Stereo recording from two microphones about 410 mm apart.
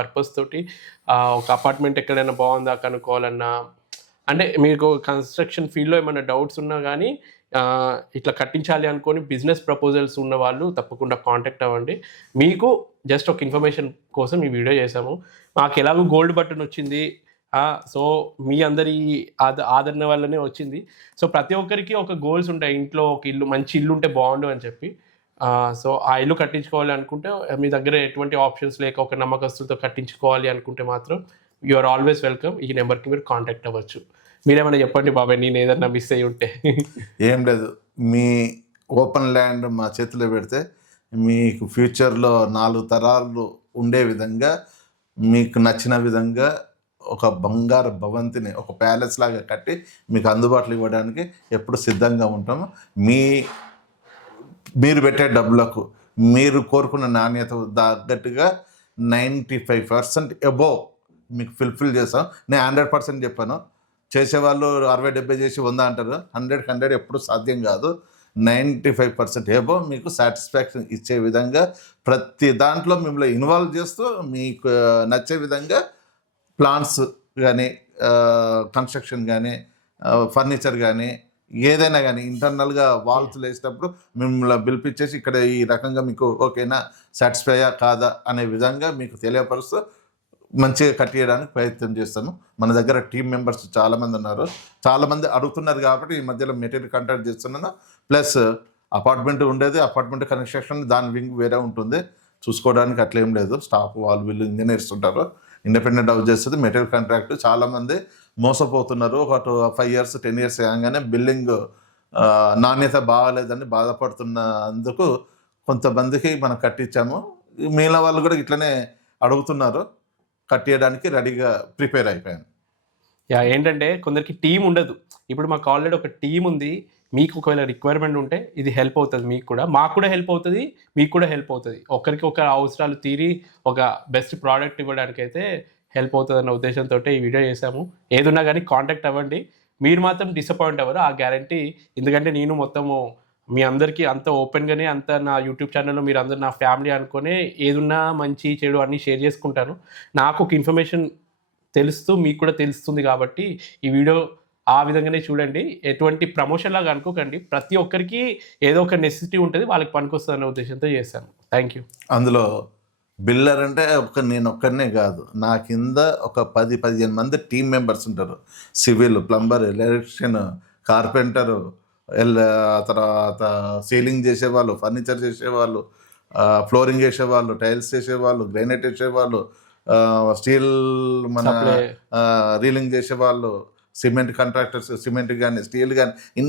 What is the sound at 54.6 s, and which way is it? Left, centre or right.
Speech, left.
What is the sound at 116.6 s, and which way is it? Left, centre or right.
A man's voice, left.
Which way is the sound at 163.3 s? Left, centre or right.
Left.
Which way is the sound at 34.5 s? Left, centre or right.
Right.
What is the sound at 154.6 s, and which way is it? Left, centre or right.
Speech, right.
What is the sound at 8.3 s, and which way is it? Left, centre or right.
Speech, right.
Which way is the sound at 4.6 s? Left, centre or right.
Right.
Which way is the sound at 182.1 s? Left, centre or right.
Left.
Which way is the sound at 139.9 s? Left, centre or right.
Right.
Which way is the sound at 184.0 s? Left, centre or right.
Left.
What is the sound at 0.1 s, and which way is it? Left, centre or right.
Speech, right.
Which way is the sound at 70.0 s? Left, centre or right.
Left.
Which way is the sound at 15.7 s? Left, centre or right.
Right.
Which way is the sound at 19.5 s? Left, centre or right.
Right.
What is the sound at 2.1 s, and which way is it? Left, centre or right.
Speech, right.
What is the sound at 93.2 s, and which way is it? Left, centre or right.
Speech, left.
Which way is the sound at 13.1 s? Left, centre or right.
Right.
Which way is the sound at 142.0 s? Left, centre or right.
Right.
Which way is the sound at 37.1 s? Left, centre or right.
Left.